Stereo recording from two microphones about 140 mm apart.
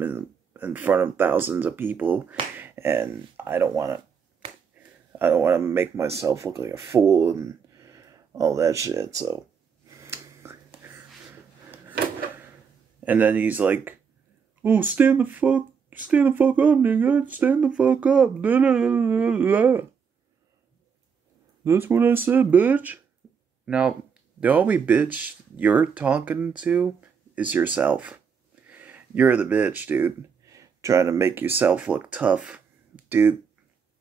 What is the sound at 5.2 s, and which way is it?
Speech, 15° right (ahead or behind).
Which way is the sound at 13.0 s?
10° right (ahead or behind).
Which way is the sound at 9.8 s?
20° right (ahead or behind).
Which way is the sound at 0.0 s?
15° right (ahead or behind).